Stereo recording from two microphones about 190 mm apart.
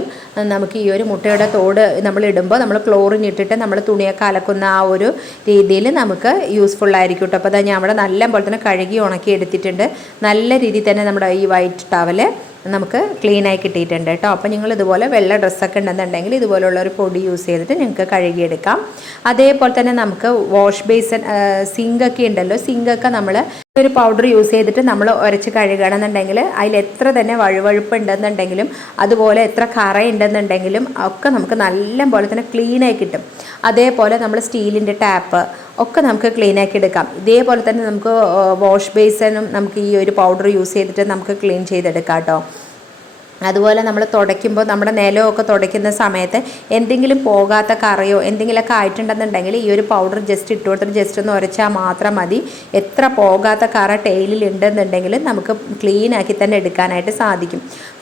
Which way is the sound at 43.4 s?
5° right (ahead or behind).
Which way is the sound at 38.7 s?
Centre (ahead or behind).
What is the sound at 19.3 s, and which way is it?
A woman's voice, centre (ahead or behind).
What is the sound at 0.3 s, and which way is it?
A woman's voice, centre (ahead or behind).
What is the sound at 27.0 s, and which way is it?
A woman's voice, 5° right (ahead or behind).